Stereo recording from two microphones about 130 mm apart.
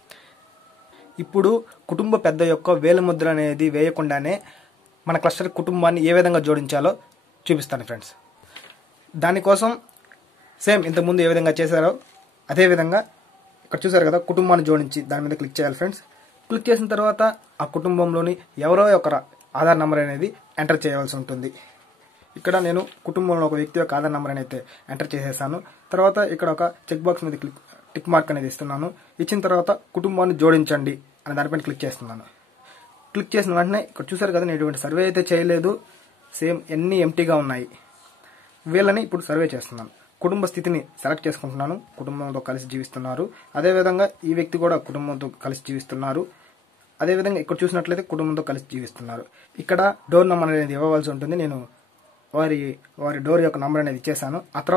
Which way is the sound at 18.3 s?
5° right (ahead or behind).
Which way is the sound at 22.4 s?
10° right (ahead or behind).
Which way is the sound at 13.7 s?
30° right (ahead or behind).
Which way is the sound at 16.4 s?
15° right (ahead or behind).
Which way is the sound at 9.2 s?
Centre (ahead or behind).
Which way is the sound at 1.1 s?
Centre (ahead or behind).